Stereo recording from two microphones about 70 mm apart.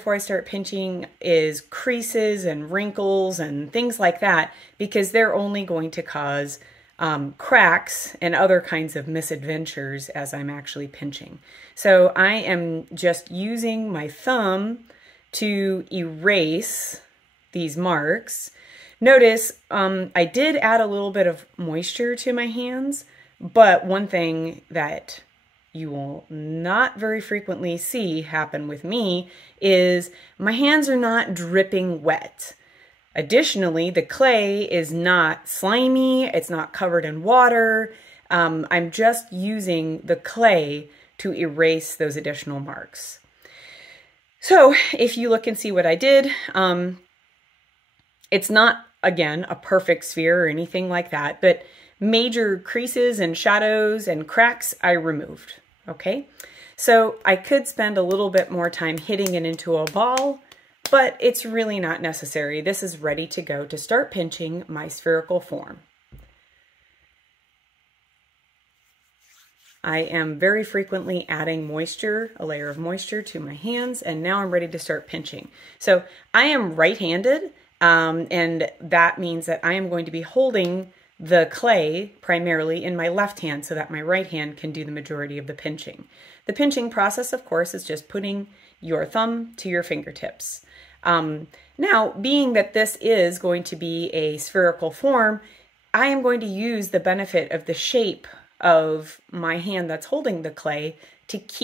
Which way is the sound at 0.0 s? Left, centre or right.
Right.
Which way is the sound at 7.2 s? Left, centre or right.
Right.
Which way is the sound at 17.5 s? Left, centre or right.
Centre.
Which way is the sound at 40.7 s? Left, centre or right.
Right.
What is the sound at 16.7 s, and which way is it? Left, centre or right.
Speech, right.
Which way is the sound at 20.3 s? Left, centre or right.
Centre.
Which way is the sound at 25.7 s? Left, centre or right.
Right.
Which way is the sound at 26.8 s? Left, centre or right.
Centre.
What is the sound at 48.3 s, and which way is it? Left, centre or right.
Speech, centre.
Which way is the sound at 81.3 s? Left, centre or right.
Centre.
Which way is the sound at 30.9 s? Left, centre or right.
Right.